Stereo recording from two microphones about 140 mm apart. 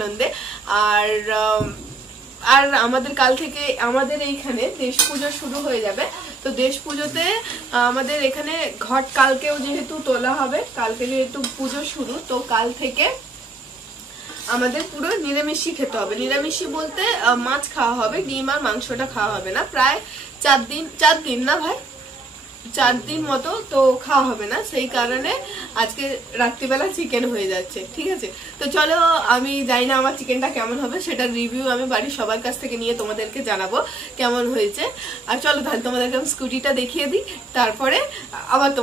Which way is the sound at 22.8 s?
5° left (ahead or behind).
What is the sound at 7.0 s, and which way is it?
Speech, centre (ahead or behind).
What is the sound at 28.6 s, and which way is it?
A woman's voice, 5° left (ahead or behind).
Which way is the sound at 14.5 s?
10° right (ahead or behind).